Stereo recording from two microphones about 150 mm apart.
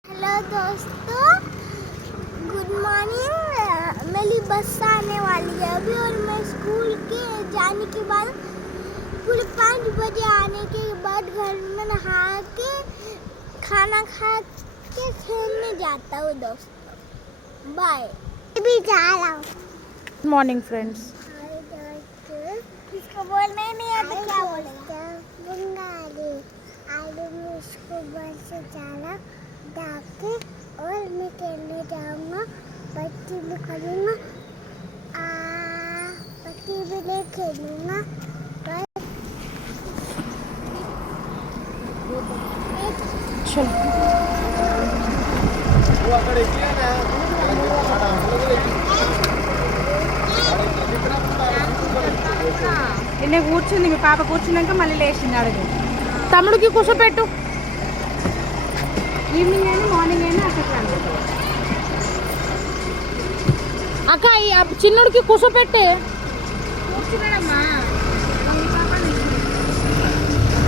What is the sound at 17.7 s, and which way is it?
A child's voice, 30° right (ahead or behind).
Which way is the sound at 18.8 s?
10° right (ahead or behind).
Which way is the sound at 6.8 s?
30° right (ahead or behind).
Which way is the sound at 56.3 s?
25° right (ahead or behind).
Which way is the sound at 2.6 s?
25° right (ahead or behind).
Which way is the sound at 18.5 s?
Centre (ahead or behind).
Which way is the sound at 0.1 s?
25° right (ahead or behind).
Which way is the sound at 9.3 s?
25° right (ahead or behind).